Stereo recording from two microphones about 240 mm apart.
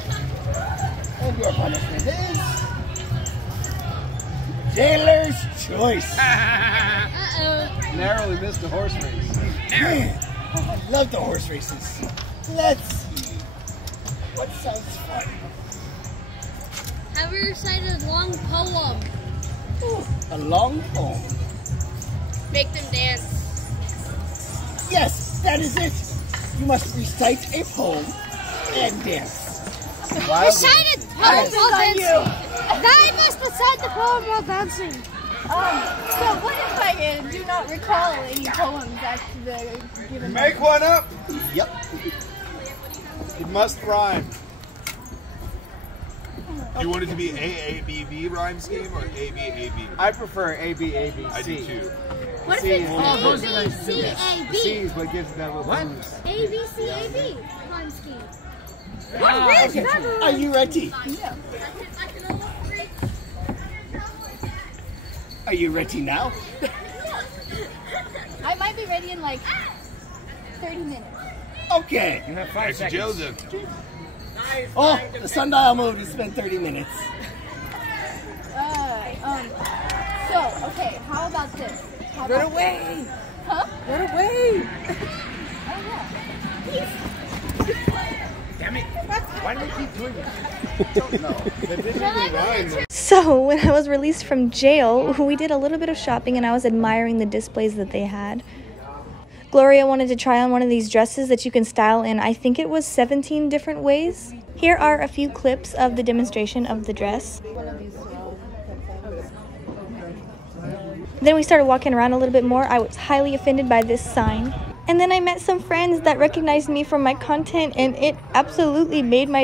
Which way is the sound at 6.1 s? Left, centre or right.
Left.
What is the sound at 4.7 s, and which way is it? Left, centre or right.
Speech, left.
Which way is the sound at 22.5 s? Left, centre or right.
Left.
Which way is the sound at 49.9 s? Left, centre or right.
Centre.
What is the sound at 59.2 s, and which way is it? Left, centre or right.
Speech, left.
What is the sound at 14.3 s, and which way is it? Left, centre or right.
Speech, left.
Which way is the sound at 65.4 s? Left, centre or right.
Left.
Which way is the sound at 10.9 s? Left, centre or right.
Left.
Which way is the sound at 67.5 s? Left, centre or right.
Left.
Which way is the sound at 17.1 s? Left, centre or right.
Left.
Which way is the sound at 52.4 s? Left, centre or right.
Left.